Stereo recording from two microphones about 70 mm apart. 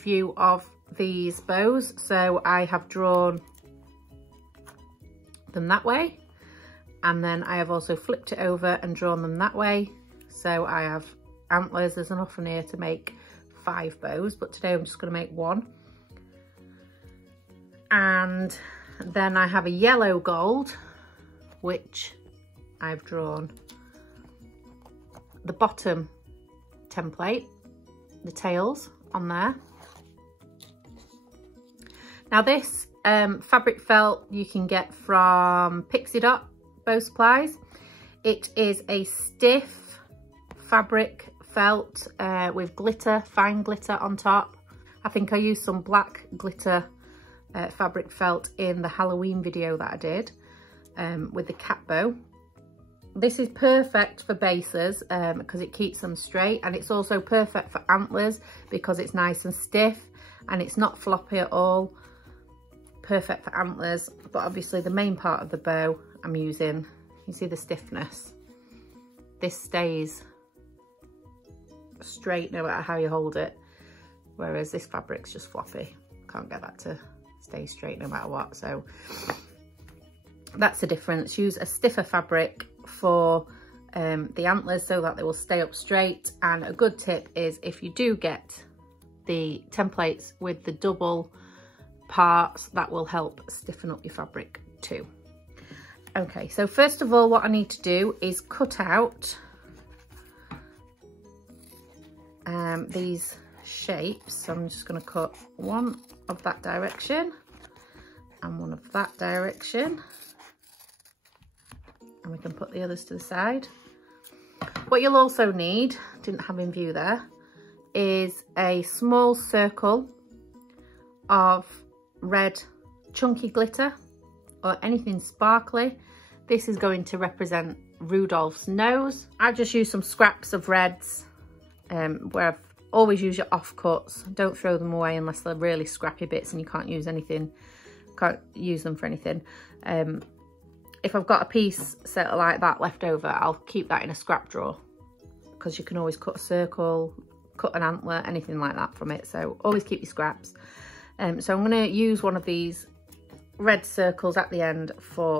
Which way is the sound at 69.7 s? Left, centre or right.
Right.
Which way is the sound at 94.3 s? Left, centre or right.
Right.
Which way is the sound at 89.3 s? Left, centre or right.
Right.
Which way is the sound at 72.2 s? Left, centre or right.
Right.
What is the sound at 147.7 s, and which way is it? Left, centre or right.
Speech, centre.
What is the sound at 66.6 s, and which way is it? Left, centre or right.
Speech, right.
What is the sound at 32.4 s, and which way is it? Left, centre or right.
Speech, right.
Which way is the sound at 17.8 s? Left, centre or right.
Right.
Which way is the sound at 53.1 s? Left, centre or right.
Right.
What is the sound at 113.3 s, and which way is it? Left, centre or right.
Speech, centre.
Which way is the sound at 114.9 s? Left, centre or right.
Right.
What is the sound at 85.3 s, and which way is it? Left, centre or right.
Speech, right.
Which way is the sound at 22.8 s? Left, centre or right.
Right.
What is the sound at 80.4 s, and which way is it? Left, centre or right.
Speech, right.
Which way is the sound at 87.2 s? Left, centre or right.
Centre.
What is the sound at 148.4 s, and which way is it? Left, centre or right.
Speech, centre.